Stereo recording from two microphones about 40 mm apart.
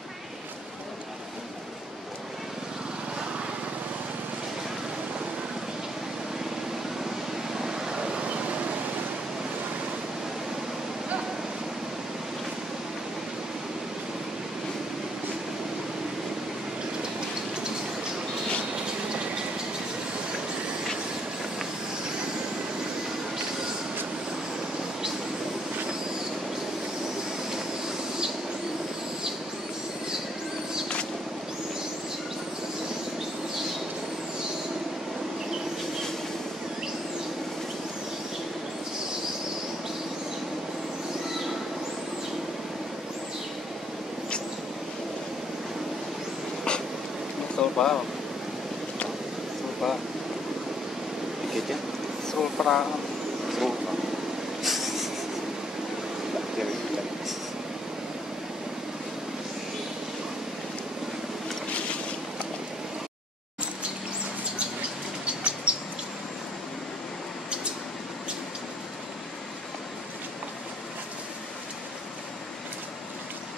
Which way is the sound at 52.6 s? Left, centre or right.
Centre.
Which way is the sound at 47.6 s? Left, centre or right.
Centre.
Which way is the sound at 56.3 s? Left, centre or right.
Centre.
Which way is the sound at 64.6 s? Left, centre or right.
Right.